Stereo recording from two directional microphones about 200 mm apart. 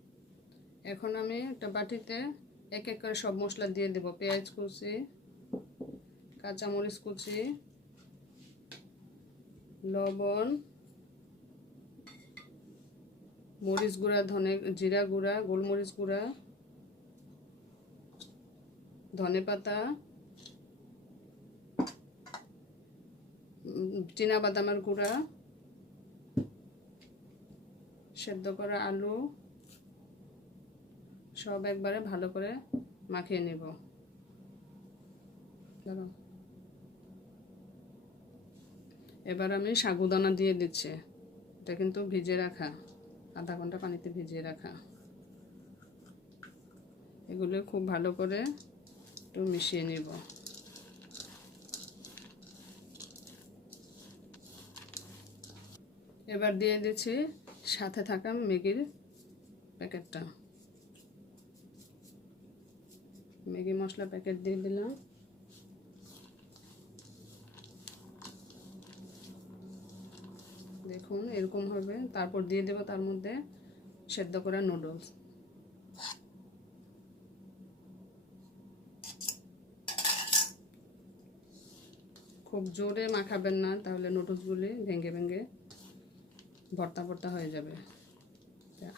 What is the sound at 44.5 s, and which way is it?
Writing, 55° left (ahead or behind).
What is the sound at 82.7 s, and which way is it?
Speech, 55° left (ahead or behind).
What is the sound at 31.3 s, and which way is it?
Speech, 55° left (ahead or behind).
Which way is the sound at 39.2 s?
55° left (ahead or behind).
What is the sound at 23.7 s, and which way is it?
Speech, 55° left (ahead or behind).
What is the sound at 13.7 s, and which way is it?
Speech, 55° left (ahead or behind).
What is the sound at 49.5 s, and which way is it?
Speech, 55° left (ahead or behind).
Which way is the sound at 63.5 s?
55° left (ahead or behind).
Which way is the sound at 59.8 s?
55° left (ahead or behind).